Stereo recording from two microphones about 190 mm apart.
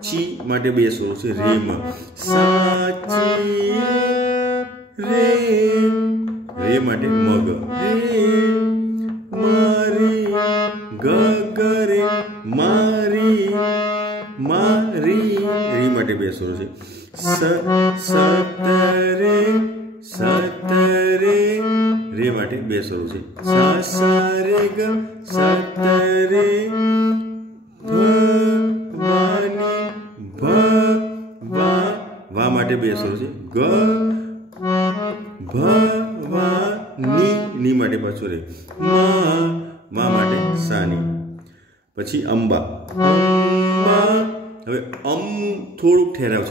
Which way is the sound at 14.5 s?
60° right (ahead or behind).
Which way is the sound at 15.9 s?
60° right (ahead or behind).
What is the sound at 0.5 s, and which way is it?
A man's voice, 55° right (ahead or behind).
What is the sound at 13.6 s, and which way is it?
Music, 25° left (ahead or behind).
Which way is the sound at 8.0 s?
65° right (ahead or behind).